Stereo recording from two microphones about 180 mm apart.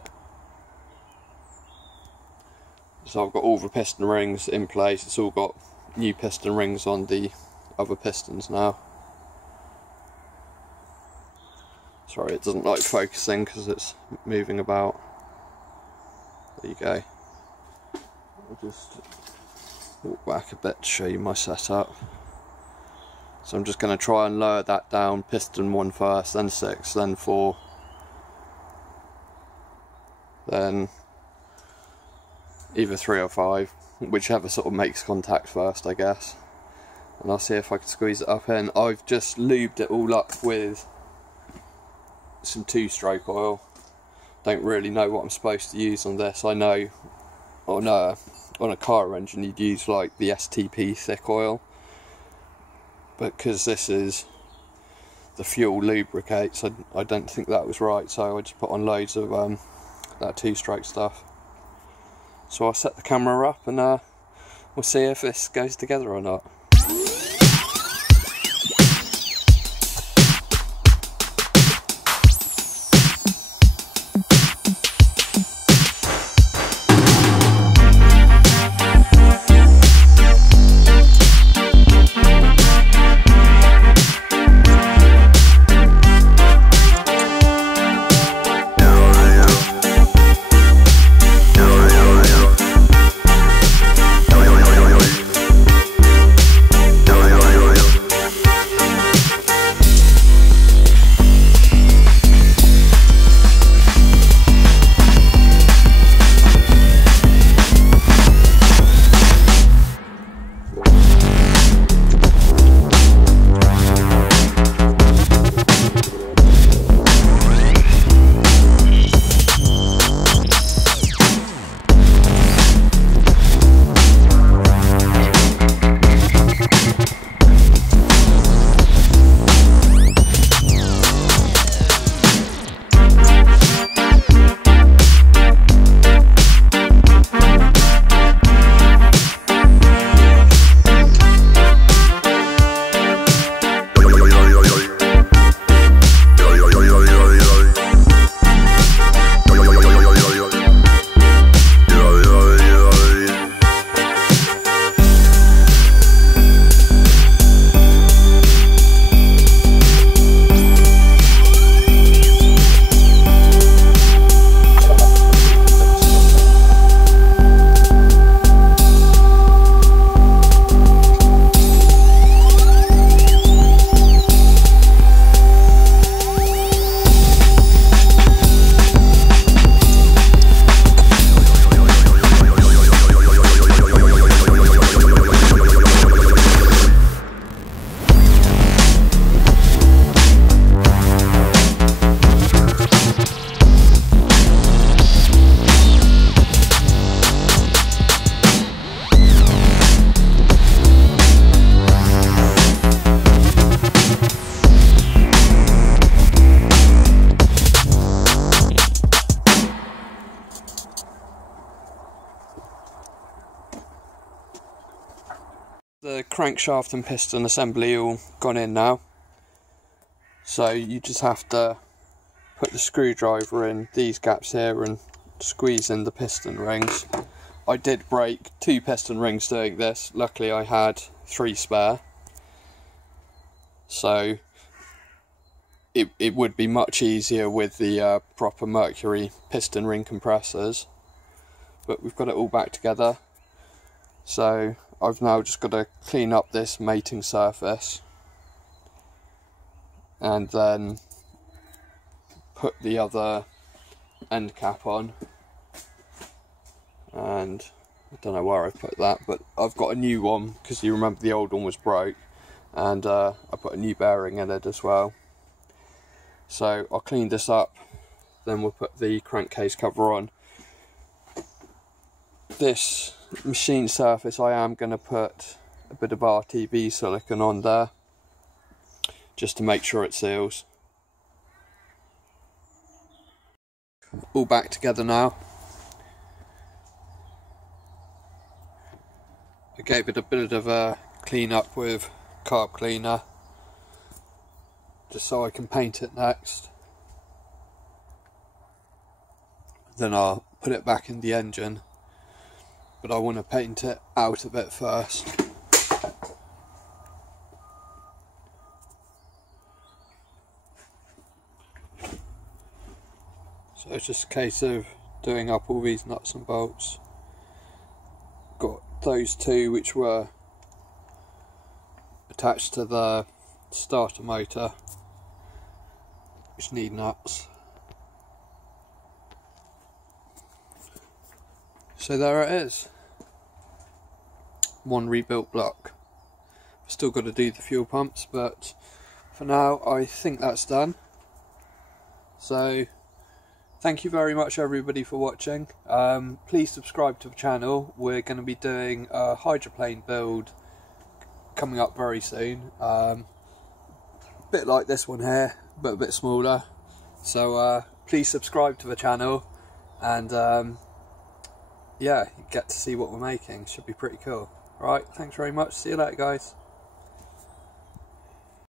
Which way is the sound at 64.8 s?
5° left (ahead or behind).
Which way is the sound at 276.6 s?
5° right (ahead or behind).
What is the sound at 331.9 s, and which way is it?
Speech, centre (ahead or behind).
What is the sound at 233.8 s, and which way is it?
Speech, centre (ahead or behind).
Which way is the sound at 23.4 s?
Centre (ahead or behind).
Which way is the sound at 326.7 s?
30° right (ahead or behind).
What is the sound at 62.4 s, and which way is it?
Speech, centre (ahead or behind).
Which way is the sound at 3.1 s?
5° right (ahead or behind).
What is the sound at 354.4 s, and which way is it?
Speech, 20° left (ahead or behind).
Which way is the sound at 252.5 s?
5° left (ahead or behind).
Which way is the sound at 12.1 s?
5° right (ahead or behind).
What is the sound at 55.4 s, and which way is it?
Speech, centre (ahead or behind).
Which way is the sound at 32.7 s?
5° right (ahead or behind).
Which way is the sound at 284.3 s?
Centre (ahead or behind).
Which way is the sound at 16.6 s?
Centre (ahead or behind).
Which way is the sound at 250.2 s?
5° right (ahead or behind).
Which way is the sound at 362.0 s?
15° left (ahead or behind).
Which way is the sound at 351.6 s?
10° left (ahead or behind).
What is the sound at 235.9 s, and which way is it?
Speech, centre (ahead or behind).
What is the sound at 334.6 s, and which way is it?
Speech, 5° left (ahead or behind).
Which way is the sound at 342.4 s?
25° left (ahead or behind).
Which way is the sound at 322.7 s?
10° right (ahead or behind).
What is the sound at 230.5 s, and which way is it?
Speech, 5° left (ahead or behind).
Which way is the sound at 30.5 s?
Centre (ahead or behind).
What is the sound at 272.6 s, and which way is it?
Speech, 5° left (ahead or behind).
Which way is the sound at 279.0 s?
Centre (ahead or behind).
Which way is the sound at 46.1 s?
5° right (ahead or behind).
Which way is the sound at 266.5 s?
5° left (ahead or behind).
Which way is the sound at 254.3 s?
Centre (ahead or behind).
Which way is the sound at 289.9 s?
10° right (ahead or behind).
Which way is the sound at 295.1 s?
10° left (ahead or behind).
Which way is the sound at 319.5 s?
10° right (ahead or behind).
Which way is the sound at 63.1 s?
5° left (ahead or behind).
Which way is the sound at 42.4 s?
Centre (ahead or behind).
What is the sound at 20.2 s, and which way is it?
Speech, centre (ahead or behind).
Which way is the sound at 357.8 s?
5° left (ahead or behind).